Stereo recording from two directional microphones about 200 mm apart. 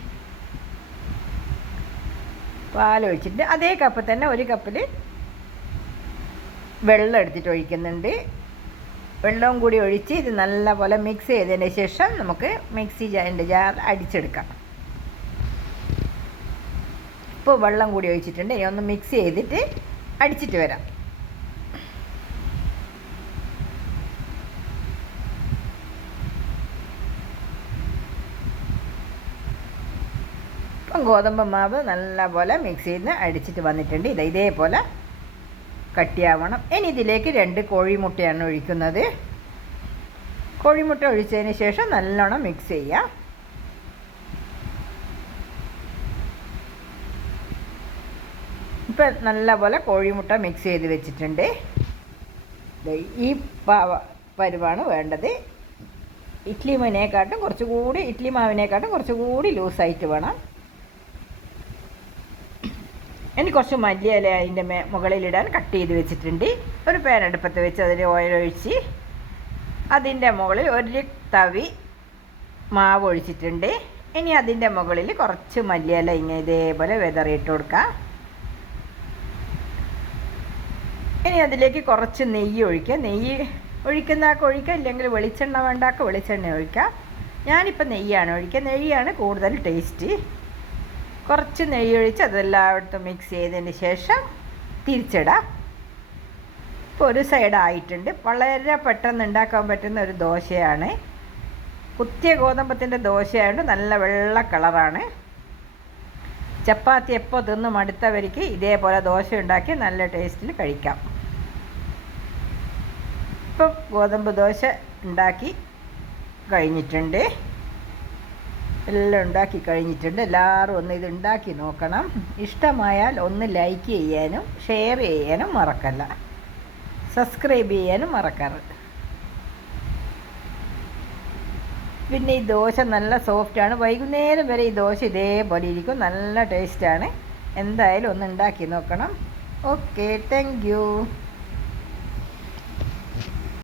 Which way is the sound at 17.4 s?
40° right (ahead or behind).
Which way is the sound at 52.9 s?
10° right (ahead or behind).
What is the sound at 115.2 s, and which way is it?
A woman's voice, 55° right (ahead or behind).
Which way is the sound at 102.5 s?
35° right (ahead or behind).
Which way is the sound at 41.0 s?
15° right (ahead or behind).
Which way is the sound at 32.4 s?
15° right (ahead or behind).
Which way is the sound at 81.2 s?
60° right (ahead or behind).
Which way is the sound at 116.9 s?
15° right (ahead or behind).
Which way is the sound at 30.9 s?
40° right (ahead or behind).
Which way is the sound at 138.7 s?
40° right (ahead or behind).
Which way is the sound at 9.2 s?
10° right (ahead or behind).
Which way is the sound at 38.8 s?
15° right (ahead or behind).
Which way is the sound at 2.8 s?
10° right (ahead or behind).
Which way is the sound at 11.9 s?
35° right (ahead or behind).